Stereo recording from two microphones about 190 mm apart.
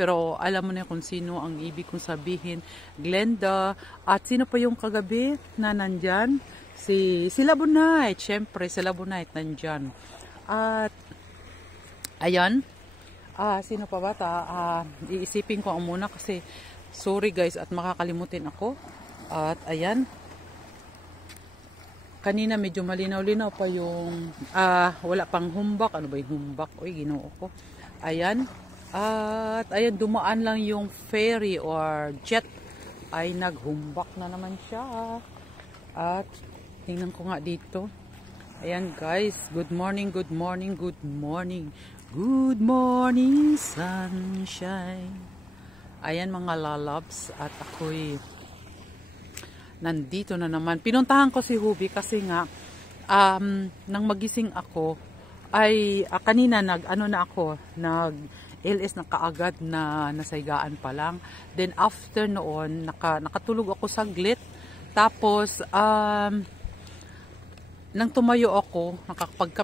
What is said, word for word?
Pero alam mo na kung sino ang ibig kong sabihin. Glenda. At sino pa yung kagabi na nandyan? Si, si Labonite. Siyempre, si Labonite nandyan. At, ayan. Ah, sino pa ba ta? Ah, iisipin ko ang muna kasi, sorry guys, at makakalimutin ako. At, ayan. Kanina medyo malinaw-linaw pa yung, ah, wala pang humbak. Ano ba yung humbak? Uy, ginoo ko. Ayan. At ayan, dumaan lang yung ferry or jet ay naghumbak na naman siya. At tingnan ko nga dito. Ayan guys, good morning, good morning, good morning. Good morning, sunshine. Ayan mga lalabs, at ako'y nandito na naman. Pinuntahan ko si Hubi kasi nga um, nang magising ako ay uh, kanina nag ano na ako, nag L S na kaagad na nasaygaan pa lang. Then after noon, naka, nakatulog ako saglit. Tapos, um, nang tumayo ako, nakakapagkape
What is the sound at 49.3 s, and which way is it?
Speech, centre (ahead or behind).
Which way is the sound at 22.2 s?
5° right (ahead or behind).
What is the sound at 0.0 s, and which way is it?
Speech, centre (ahead or behind).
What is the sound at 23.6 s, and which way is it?
Speech, 20° right (ahead or behind).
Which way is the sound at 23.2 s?
5° right (ahead or behind).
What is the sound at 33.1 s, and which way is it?
Speech, 10° left (ahead or behind).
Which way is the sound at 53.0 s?
Centre (ahead or behind).